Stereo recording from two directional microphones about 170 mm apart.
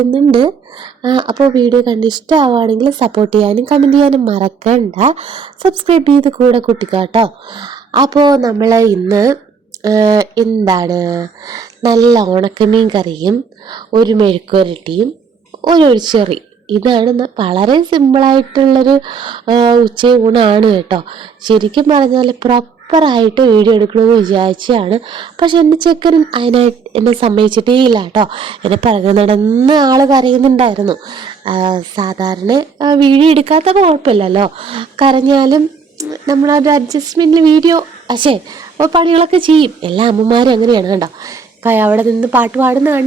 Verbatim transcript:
ുന്നുണ്ട്. അപ്പോൾ വീഡിയോ കണ്ട് ഇഷ്ടമാവുകയാണെങ്കിൽ സപ്പോർട്ട് ചെയ്യാനും കമൻറ്റ് ചെയ്യാനും മറക്കണ്ട. സബ്സ്ക്രൈബ് ചെയ്ത് കൂടെ കുട്ടിക്കാട്ടോ. അപ്പോൾ നമ്മൾ ഇന്ന് എന്താണ് നല്ല ഉണക്കമീൻ കറിയും ഒരു മെഴുക്കുവരട്ടിയും ഒരു ഒഴിച്ചെറി, ഇതാണ് വളരെ സിമ്പിളായിട്ടുള്ളൊരു ഉച്ചയൂണാണ് കേട്ടോ. ശരിക്കും പറഞ്ഞാൽ പ്രോപ്പറായിട്ട് വീഡിയോ എടുക്കണമെന്ന് വിചാരിച്ചാണ്. പക്ഷെ എൻ്റെ ചെക്കനും അതിനായിട്ട് എന്നെ സമ്മതിച്ചിട്ടേ ഇല്ല കേട്ടോ. എന്നെ പറഞ്ഞ് നടന്ന് ആൾ കരയുന്നുണ്ടായിരുന്നു. സാധാരണ വീഡിയോ എടുക്കാത്തപ്പോൾ കുഴപ്പമില്ലല്ലോ, കരഞ്ഞാലും നമ്മളൊരു അഡ്ജസ്റ്റ്മെൻറ്റിൽ വീഡിയോ പക്ഷേ അപ്പോൾ പണികളൊക്കെ ചെയ്യും. എല്ലാ അമ്മമാരും അങ്ങനെയാണ് കേട്ടോ. അവിടെ നിന്ന് പാട്ട് പാടുന്ന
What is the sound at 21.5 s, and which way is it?
Speech, 30° right (ahead or behind).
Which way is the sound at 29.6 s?
25° right (ahead or behind).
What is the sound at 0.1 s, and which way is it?
A woman's voice, 30° right (ahead or behind).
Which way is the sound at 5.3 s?
30° right (ahead or behind).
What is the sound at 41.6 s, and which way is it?
Speech, 10° right (ahead or behind).